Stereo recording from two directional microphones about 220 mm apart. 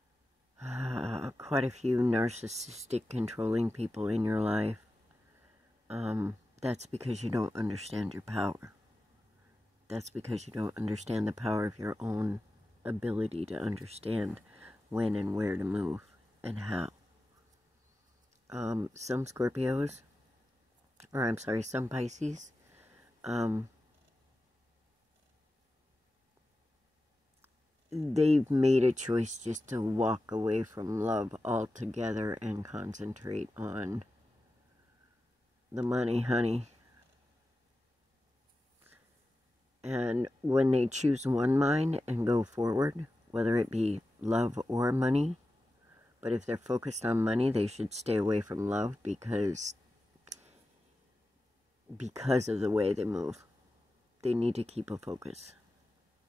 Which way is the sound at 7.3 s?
15° right (ahead or behind).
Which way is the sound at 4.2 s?
10° right (ahead or behind).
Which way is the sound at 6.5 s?
30° right (ahead or behind).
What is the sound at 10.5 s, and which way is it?
Speech, 15° right (ahead or behind).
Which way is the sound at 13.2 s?
30° right (ahead or behind).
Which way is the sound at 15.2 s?
10° right (ahead or behind).